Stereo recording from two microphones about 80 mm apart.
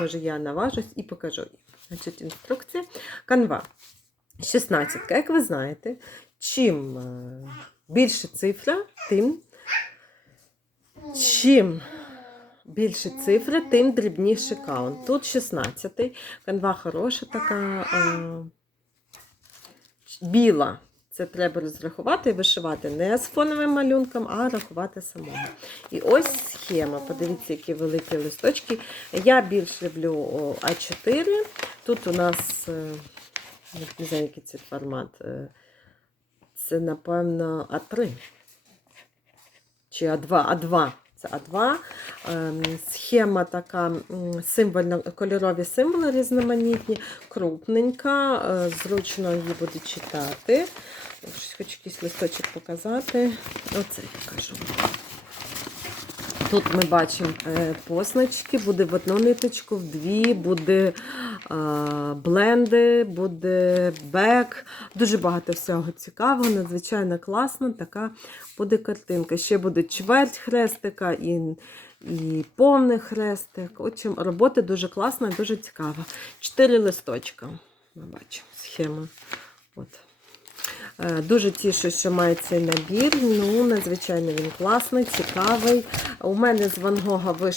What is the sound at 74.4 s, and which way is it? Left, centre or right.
Speech, centre.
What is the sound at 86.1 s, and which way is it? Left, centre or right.
Speech, left.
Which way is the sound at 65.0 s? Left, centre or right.
Left.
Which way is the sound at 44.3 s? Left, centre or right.
Left.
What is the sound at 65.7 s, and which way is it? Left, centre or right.
Speech, left.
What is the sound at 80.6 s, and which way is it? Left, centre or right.
Speech, centre.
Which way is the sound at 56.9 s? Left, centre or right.
Left.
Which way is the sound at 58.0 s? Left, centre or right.
Left.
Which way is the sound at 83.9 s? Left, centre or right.
Left.